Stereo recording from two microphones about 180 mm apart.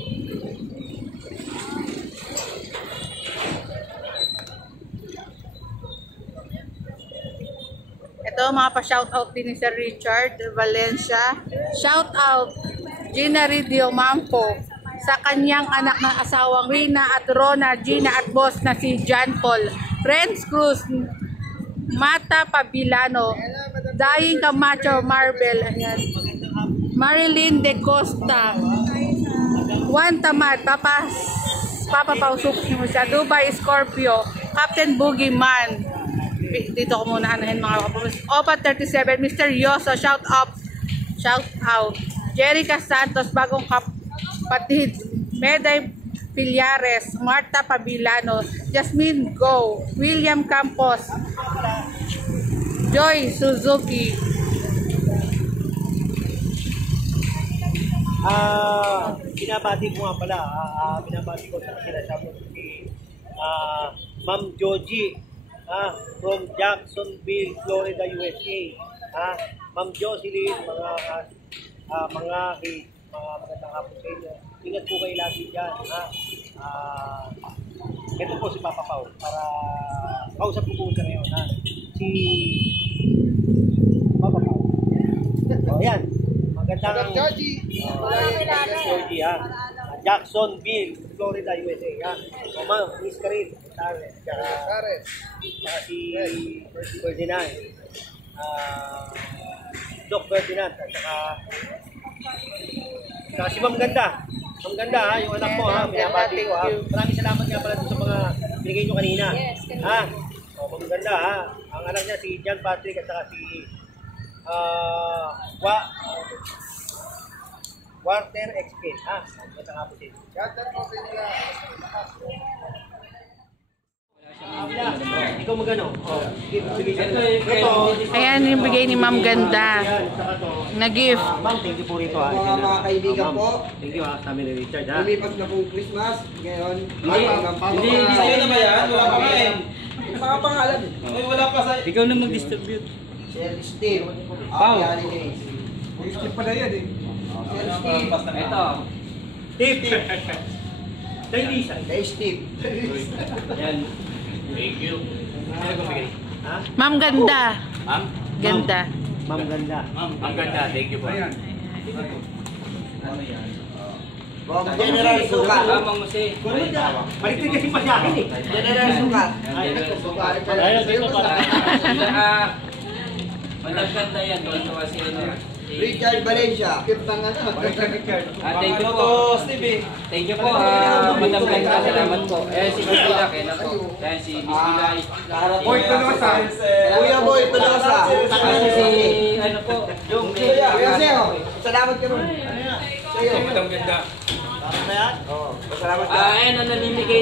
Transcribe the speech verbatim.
Ito, mapa-shoutout din ni Sir Richard Valencia. Shoutout Gina Ridio Mampo sa kanyang anak ng asawang Rina at Rona, Gina at boss na si John Paul. Friends Cruz, Mata Pabilano, Daing Camacho Marvel, ayan. Marilyn De Costa, Juan Tamad, Papa, Papa Pausuk sa Dubai Scorpio, Captain Boogie Man. Dito ko muna anahin mga kapulis. Opa thirty-seven, Mister Yoso, shout out, shout out. Jerica Santos, bagong kapatid. Meday Pillares, Marta Pabilano, Jasmine Go, William Campos, Joy Suzuki. Ah, uh, binabati ko nga pala, ah, uh, binabati ko sa kanila sa si uh, Ma'am Joji, ah, from Jacksonville, Florida, U S A. Ah, Ma'am Jocelyn, mga uh, mga hate, mga magandang hapon sa inyo. Ingat po kayo lagi dyan, ha. Ah, uh, ito po si Papa Pao para kausap ko po siya ngayon, ha. Si Papa Pao. O, yan. Magandang Georgie, uh, Georgie, ha. Jacksonville, Florida, U S A, ha. O, ma'am, Miss Karin, Tare, tsaka, tsaka si Ferdinand, uh, Doc Ferdinand, tsaka, tsaka si Ma'am Ganda. Ma'am Ganda, ha, yung anak mo, ha, pinabati ko, ha. Maraming salamat nga pala sa mga binigay nyo kanina, ha. O, Ma'am Ganda, ha. Ang anak niya, si John Patrick, at saka si, ah, uh, Wa, uh, Walter X P, ha. Magandang hapon din. Ikaw magano? Oh, ayan yung bigay ni Ma'am Ganda na gift. Ma'am, thank you po rito, ha. Mga kaibigan po. Thank you, ha. Sabi ni Richard, ha. Lumipas na pong Christmas. Ngayon, hindi sa'yo na ba yan? Wala pa nga eh. Mga pangalan eh. Wala pa sa'yo. Ikaw na mag-distribute. Sir Steve. Pao. Steve pala yan eh. Sir Steve. Ito. Steve. Kay Lisa. Kay Steve. Yan. Thank you. Ma'am Ganda. Ma'am? Ganda. Ma'am Ganda. Ma'am Ganda. Thank you po. Ayan. Ano yan? General Suka. Ma'am Jose. Balikin kasi pa siya akin eh. General Suka. Ayun, dito para. Madam Ganda yan. Doon si ano. Richard Valencia. Ah, thank you po, Steve. Thank you po, uh, Madam Ganda. Salamat po. Eh, si Miss Bila, kaya na po. Ayan, si Miss Bila. Boy, ito naman sa. Kuya Boy, ito naman sa. Si, ano po, yung. Kuya Seo, salamat ka rin. Sa'yo. Madam Ganda. Salamat yan? Oo. Salamat ka. Ah, ayan, ang namimigay.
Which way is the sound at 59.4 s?
Centre (ahead or behind).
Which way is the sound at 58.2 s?
5° left (ahead or behind).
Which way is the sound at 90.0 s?
5° left (ahead or behind).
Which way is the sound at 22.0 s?
5° right (ahead or behind).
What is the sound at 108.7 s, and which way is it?
Speech, 5° right (ahead or behind).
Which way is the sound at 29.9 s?
20° right (ahead or behind).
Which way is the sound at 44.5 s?
15° right (ahead or behind).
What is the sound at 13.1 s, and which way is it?
A woman's voice, 10° right (ahead or behind).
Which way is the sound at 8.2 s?
Centre (ahead or behind).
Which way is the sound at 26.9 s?
25° right (ahead or behind).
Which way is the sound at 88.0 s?
20° right (ahead or behind).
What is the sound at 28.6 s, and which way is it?
Speech, 60° right (ahead or behind).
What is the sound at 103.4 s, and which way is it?
A man's voice, 5° right (ahead or behind).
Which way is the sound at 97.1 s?
5° right (ahead or behind).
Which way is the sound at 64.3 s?
Centre (ahead or behind).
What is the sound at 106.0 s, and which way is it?
A man's voice, 5° left (ahead or behind).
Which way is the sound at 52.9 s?
10° right (ahead or behind).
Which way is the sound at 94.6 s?
50° right (ahead or behind).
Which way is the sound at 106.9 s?
10° right (ahead or behind).